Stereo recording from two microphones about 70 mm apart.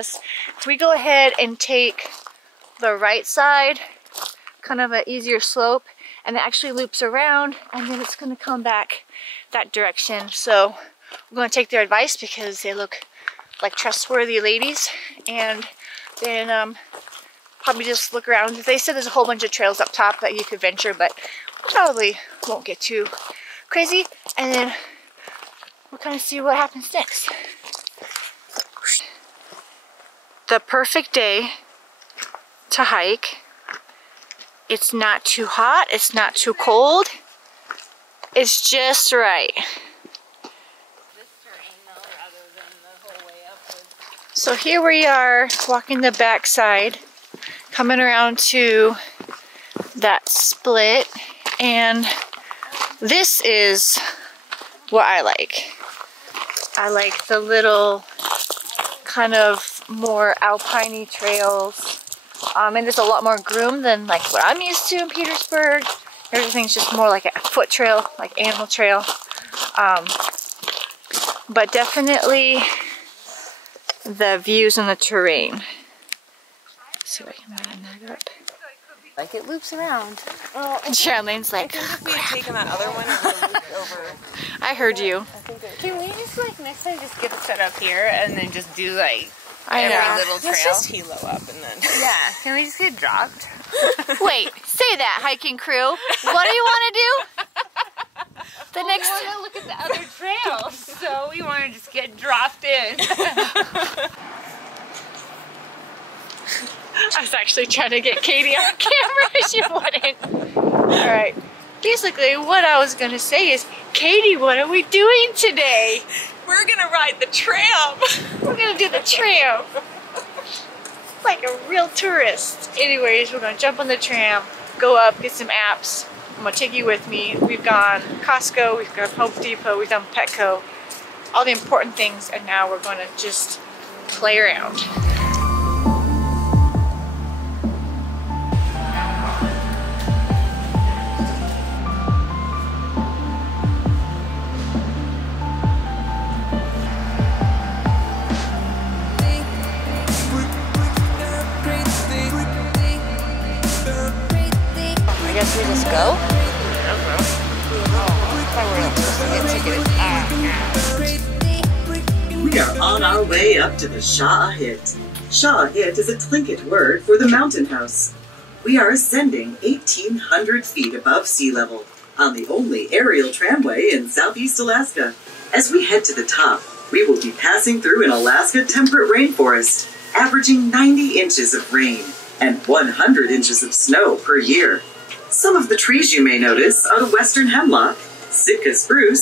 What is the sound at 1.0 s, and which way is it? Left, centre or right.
Speech, centre.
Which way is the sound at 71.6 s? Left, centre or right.
Centre.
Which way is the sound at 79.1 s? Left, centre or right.
Left.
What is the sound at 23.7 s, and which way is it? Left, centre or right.
Speech, centre.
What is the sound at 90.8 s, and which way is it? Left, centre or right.
Speech, left.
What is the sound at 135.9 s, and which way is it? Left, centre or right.
Music, left.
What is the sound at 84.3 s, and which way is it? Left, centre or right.
Speech, centre.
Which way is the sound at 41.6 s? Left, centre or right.
Right.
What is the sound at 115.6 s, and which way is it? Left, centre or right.
Speech, centre.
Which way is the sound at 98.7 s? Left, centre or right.
Centre.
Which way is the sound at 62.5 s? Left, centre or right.
Right.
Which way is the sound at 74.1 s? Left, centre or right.
Right.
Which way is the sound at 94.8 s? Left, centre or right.
Centre.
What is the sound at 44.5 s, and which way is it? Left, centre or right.
Speech, centre.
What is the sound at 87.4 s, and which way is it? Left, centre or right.
Speech, left.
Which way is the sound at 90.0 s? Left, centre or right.
Left.